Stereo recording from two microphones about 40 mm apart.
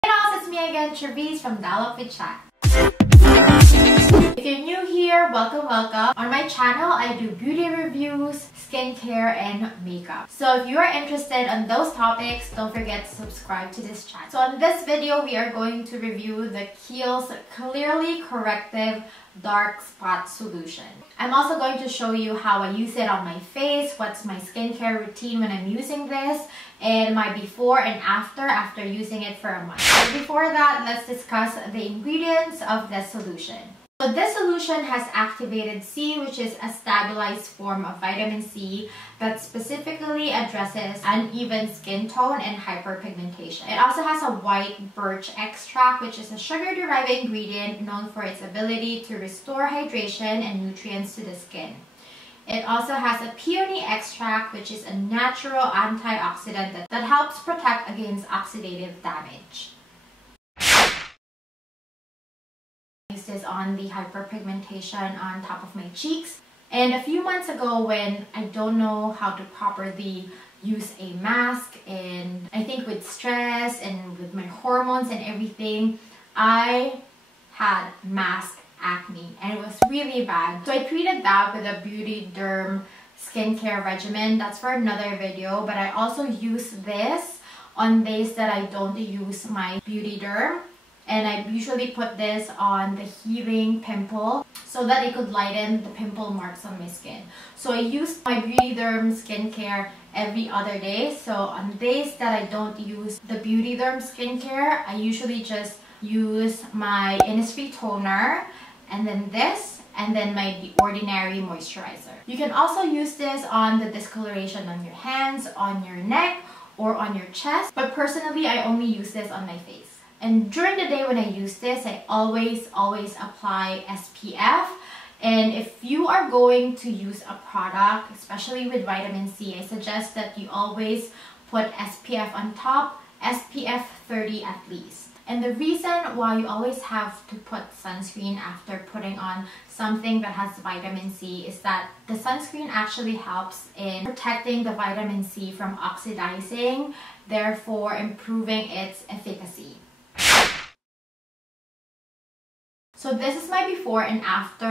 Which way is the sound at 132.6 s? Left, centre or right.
Centre.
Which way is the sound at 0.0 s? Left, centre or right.
Centre.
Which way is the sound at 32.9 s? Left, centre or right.
Centre.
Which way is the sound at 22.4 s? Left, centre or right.
Centre.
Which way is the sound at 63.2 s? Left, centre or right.
Centre.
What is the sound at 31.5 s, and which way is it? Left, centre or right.
A woman's voice, centre.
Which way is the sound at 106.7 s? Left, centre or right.
Centre.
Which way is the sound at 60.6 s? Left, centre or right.
Centre.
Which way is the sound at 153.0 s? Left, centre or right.
Centre.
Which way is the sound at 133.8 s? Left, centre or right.
Centre.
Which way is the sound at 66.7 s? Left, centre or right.
Centre.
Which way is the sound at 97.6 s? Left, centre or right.
Centre.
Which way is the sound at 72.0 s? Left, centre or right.
Centre.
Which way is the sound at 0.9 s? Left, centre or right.
Centre.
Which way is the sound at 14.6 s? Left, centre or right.
Centre.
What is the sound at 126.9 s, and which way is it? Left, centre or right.
A woman's voice, centre.